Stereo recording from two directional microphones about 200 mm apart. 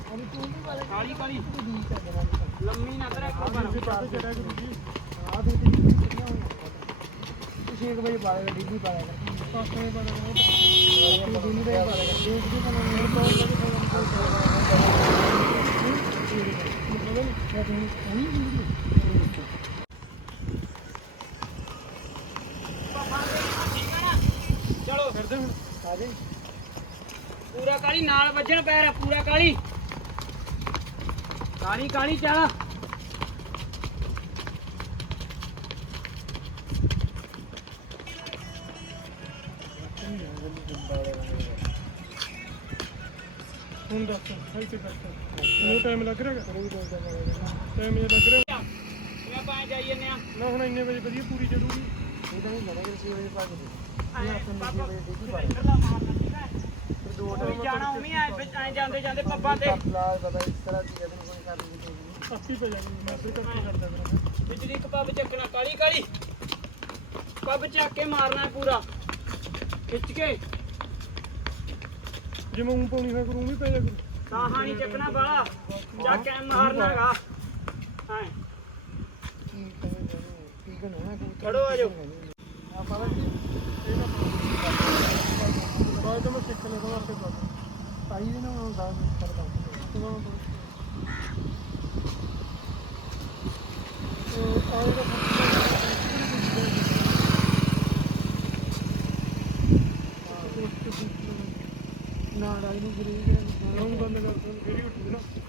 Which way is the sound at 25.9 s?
45° right (ahead or behind).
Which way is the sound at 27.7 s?
45° right (ahead or behind).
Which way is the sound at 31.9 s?
15° left (ahead or behind).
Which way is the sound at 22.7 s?
40° left (ahead or behind).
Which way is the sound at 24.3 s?
35° right (ahead or behind).